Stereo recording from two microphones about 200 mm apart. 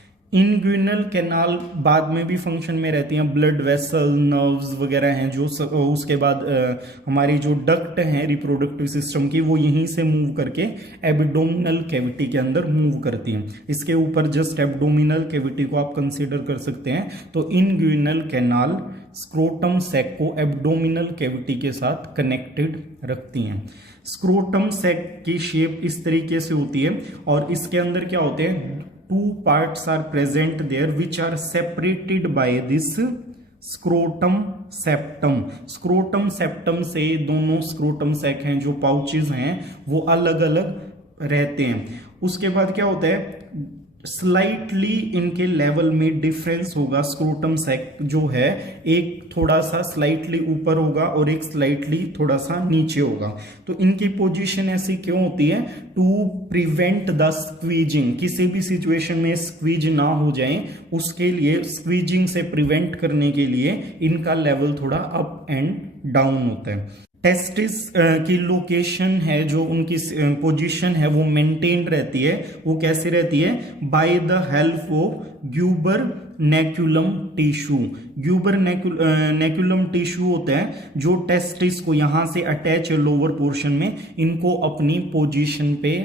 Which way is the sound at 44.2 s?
60° right (ahead or behind).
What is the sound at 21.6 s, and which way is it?
Speech, 55° right (ahead or behind).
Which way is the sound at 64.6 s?
55° right (ahead or behind).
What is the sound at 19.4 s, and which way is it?
Speech, 55° right (ahead or behind).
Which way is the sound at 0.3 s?
55° right (ahead or behind).